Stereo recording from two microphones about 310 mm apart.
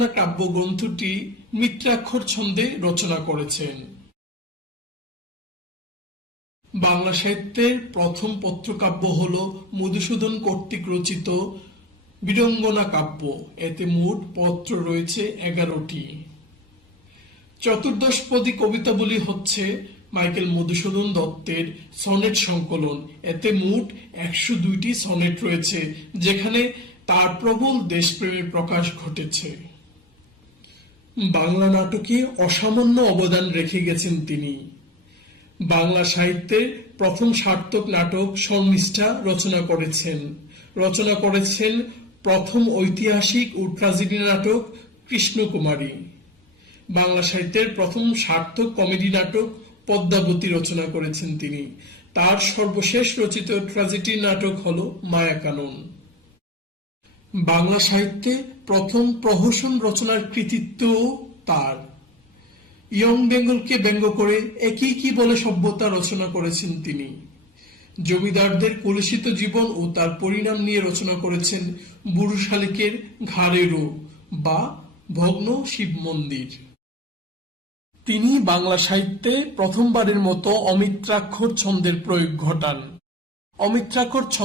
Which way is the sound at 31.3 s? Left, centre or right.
Right.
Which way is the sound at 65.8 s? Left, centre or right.
Right.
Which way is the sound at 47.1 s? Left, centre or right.
Right.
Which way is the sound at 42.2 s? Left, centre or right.
Right.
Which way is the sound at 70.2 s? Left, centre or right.
Right.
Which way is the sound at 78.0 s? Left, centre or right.
Centre.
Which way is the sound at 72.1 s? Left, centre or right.
Right.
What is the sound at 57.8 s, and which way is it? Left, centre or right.
Speech, right.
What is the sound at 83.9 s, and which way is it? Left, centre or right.
Speech, centre.